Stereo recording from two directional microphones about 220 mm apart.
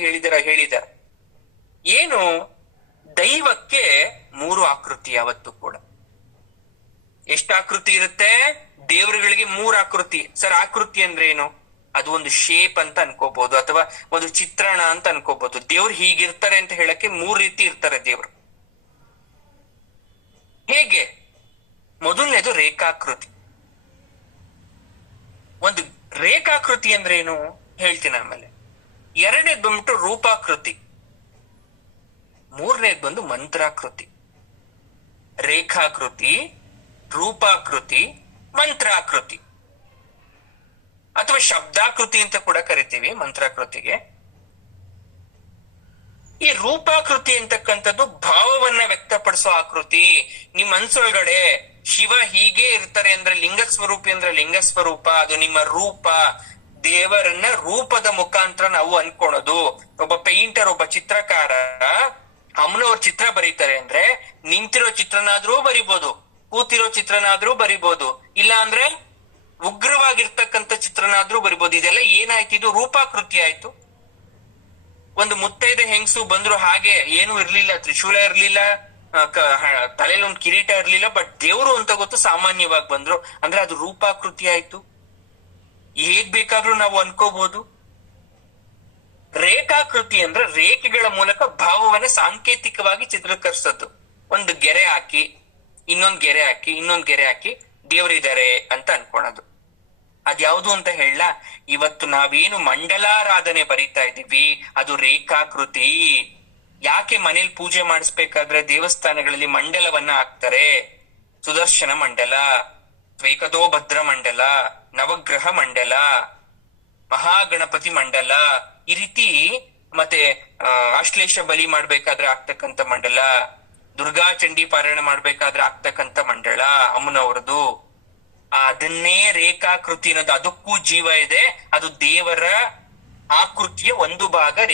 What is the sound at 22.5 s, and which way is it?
A woman's voice, 35° left (ahead or behind).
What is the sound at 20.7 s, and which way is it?
Speech, 35° left (ahead or behind).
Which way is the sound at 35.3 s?
35° left (ahead or behind).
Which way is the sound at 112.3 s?
35° left (ahead or behind).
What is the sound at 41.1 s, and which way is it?
A man's voice, 35° left (ahead or behind).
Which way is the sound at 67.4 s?
35° left (ahead or behind).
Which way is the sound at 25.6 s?
35° left (ahead or behind).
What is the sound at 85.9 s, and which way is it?
A man's voice, 35° left (ahead or behind).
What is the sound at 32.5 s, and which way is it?
A man's voice, 35° left (ahead or behind).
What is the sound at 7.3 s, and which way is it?
Speech, 35° left (ahead or behind).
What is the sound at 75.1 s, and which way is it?
A man's voice, 35° left (ahead or behind).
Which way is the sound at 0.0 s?
35° left (ahead or behind).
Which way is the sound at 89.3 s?
35° left (ahead or behind).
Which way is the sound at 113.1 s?
35° left (ahead or behind).